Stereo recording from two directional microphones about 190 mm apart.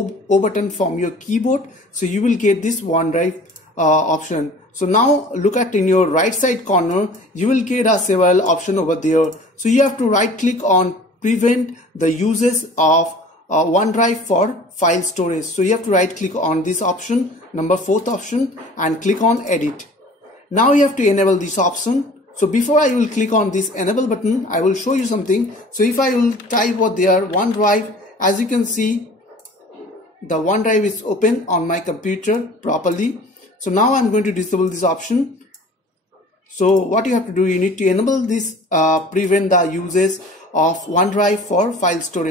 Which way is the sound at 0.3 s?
40° left (ahead or behind).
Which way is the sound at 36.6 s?
40° left (ahead or behind).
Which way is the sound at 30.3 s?
40° left (ahead or behind).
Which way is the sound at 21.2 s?
40° left (ahead or behind).